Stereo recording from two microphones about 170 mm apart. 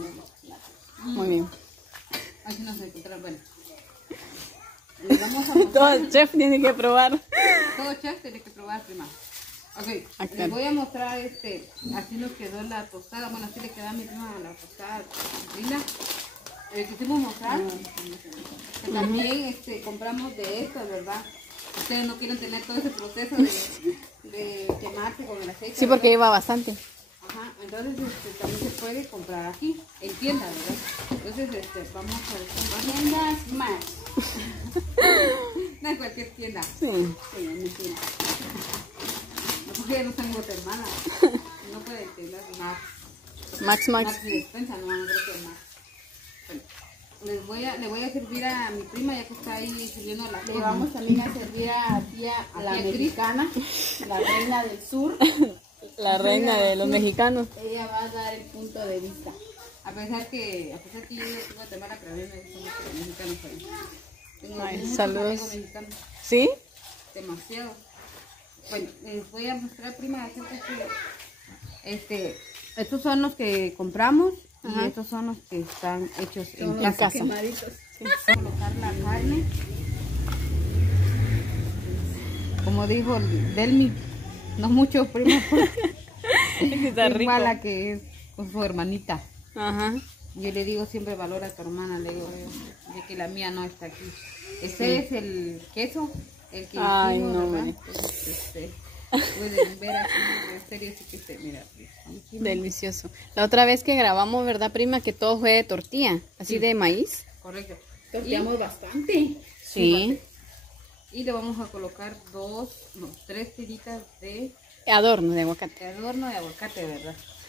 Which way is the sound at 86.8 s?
10° right (ahead or behind).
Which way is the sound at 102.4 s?
20° right (ahead or behind).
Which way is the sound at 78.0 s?
75° right (ahead or behind).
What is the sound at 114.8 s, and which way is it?
A woman's voice, 30° right (ahead or behind).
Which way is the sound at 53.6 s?
40° right (ahead or behind).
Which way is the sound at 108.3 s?
55° right (ahead or behind).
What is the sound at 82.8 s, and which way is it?
Speech, 15° left (ahead or behind).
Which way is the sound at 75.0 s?
10° left (ahead or behind).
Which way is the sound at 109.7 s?
30° right (ahead or behind).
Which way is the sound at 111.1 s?
10° left (ahead or behind).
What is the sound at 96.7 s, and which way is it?
A woman's voice, 20° right (ahead or behind).